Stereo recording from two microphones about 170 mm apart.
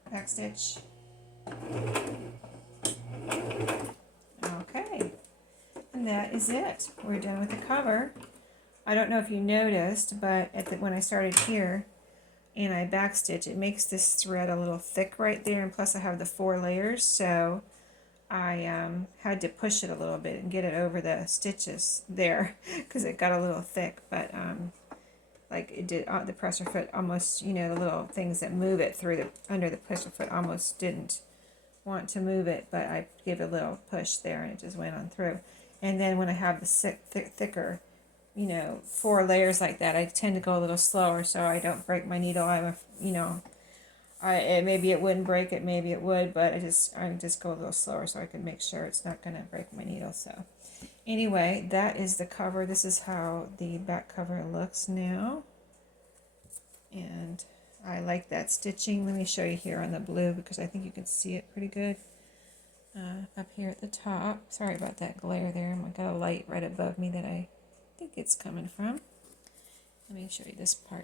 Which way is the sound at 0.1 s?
35° left (ahead or behind).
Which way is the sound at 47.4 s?
30° left (ahead or behind).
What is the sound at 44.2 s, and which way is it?
Speech, 30° left (ahead or behind).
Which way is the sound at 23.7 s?
35° left (ahead or behind).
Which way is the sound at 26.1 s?
30° left (ahead or behind).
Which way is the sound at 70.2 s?
40° left (ahead or behind).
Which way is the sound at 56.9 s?
35° left (ahead or behind).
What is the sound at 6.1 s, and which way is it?
Speech, 30° left (ahead or behind).